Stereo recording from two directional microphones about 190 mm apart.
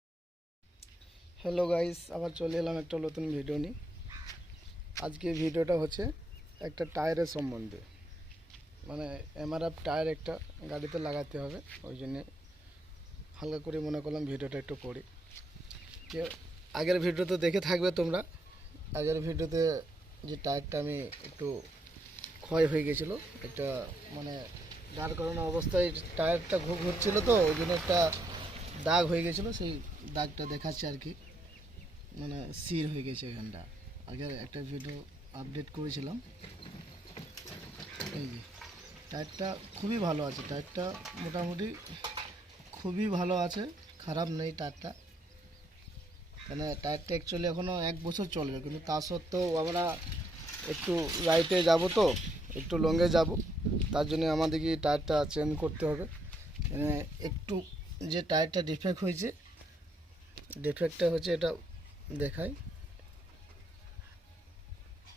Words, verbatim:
Hello guys, আবার চলে এলাম একটা নতুন ভিডিও নিয়ে। আজকে ভিডিওটা হচ্ছে একটা টায়ারের সম্বন্ধে, মানে এমআরএফ টায়ার একটা গাড়িতে লাগাতে হবে, ওই জন্যে হালকা করে মনে করলাম ভিডিওটা একটু করি। যে আগের ভিডিওতে দেখে থাকবে তোমরা, আগের ভিডিওতে যে টায়ারটা আমি একটু ক্ষয় হয়ে গেছিলো, একটা মানে দাঁড় করানো অবস্থায় টায়ারটা ঘুরছিল, তো ওই জন্য একটা দাগ হয়ে গেছিলো, সেই দাগটা দেখাচ্ছে আর কি, মানে সির হয়ে গেছে এখানটা। আগের একটা ভিডিও আপডেট করেছিলাম। এই যে টায়ারটা খুবই ভালো আছে, টায়ারটা মোটামুটি খুবই ভালো আছে, খারাপ নেই টায়ারটা। মানে টায়ারটা অ্যাকচুয়ালি এখনও এক বছর চলবে, কিন্তু তা সত্ত্বেও আমরা একটু রাইটে যাব, তো একটু লংয়ে যাব, তার জন্য আমাদেরকে টায়ারটা চেঞ্জ করতে হবে। মানে একটু যে টায়ারটা ডিফেক্ট হয়েছে, ডিফেক্টটা হচ্ছে এটা দেখাই।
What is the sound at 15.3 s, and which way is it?
Horse, 15° left (ahead or behind).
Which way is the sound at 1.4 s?
Centre (ahead or behind).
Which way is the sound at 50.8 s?
15° right (ahead or behind).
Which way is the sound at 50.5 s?
5° left (ahead or behind).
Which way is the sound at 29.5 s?
20° right (ahead or behind).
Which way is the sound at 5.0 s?
5° right (ahead or behind).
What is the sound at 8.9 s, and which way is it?
Speech, 5° right (ahead or behind).